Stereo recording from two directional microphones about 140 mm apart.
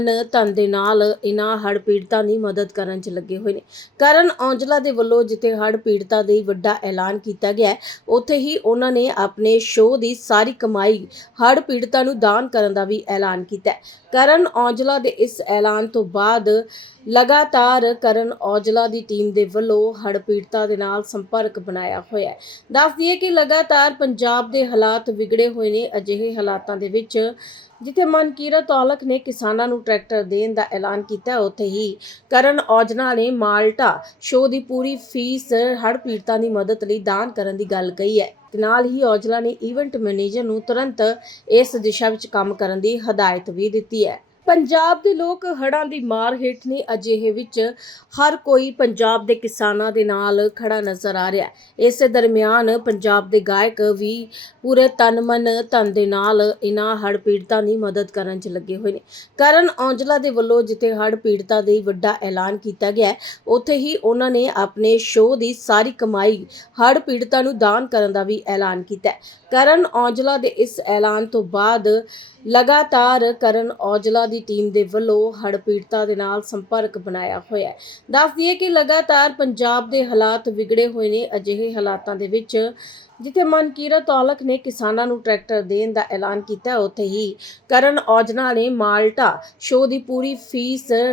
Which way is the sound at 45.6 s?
15° left (ahead or behind).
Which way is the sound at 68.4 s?
30° left (ahead or behind).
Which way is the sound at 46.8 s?
30° left (ahead or behind).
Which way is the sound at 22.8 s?
35° left (ahead or behind).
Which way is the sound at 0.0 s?
35° left (ahead or behind).